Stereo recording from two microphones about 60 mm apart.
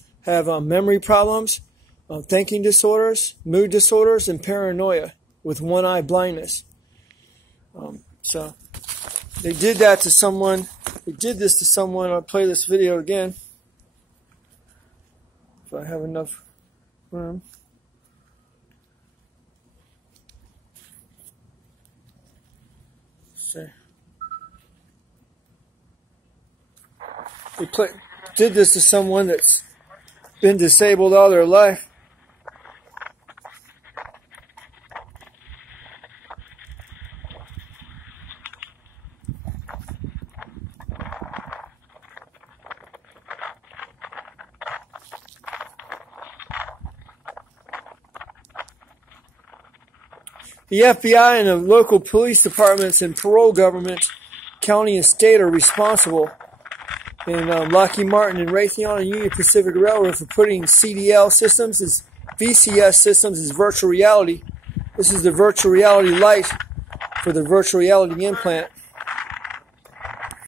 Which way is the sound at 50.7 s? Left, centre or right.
Left.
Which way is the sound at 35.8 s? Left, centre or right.
Centre.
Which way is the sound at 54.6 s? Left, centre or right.
Left.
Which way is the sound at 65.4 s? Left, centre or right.
Centre.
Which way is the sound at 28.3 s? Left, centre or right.
Left.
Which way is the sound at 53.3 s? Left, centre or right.
Centre.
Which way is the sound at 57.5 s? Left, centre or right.
Left.